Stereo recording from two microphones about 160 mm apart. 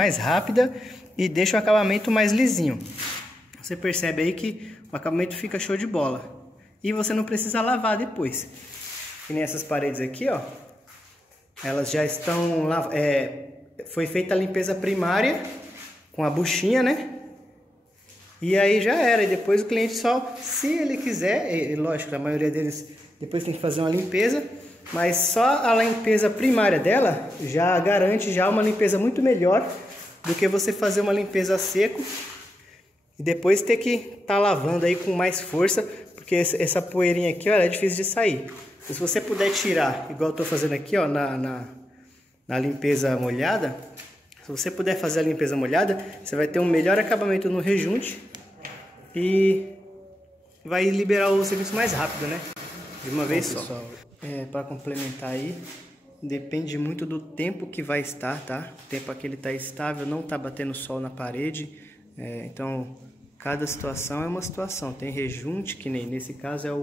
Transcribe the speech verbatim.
mais rápida e deixa o acabamento mais lisinho. Você percebe aí que o acabamento fica show de bola. E você não precisa lavar depois. E nessas paredes aqui, ó, elas já estão... É, foi feita a limpeza primária com a buchinha, né? E aí já era. E depois o cliente só, se ele quiser, e lógico, a maioria deles depois tem que fazer uma limpeza, mas só a limpeza primária dela já garante já uma limpeza muito melhor do que você fazer uma limpeza a seco e depois ter que estar tá lavando aí com mais força, porque essa poeirinha aqui, ó, é difícil de sair. Se você puder tirar, igual eu tô fazendo aqui, ó, na, na, na limpeza molhada, se você puder fazer a limpeza molhada, você vai ter um melhor acabamento no rejunte e vai liberar o serviço mais rápido, né? De uma vez só. É, para complementar aí, depende muito do tempo que vai estar, tá? O tempo aqui ele tá estável, não tá batendo sol na parede, é, então cada situação é uma situação. Tem rejunte, que nem nesse caso é o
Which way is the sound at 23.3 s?
35° right (ahead or behind).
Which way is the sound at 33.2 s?
Centre (ahead or behind).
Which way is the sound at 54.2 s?
10° left (ahead or behind).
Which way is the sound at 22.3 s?
5° right (ahead or behind).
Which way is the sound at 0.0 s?
Centre (ahead or behind).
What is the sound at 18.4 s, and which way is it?
A man's voice, 5° left (ahead or behind).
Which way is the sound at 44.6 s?
Centre (ahead or behind).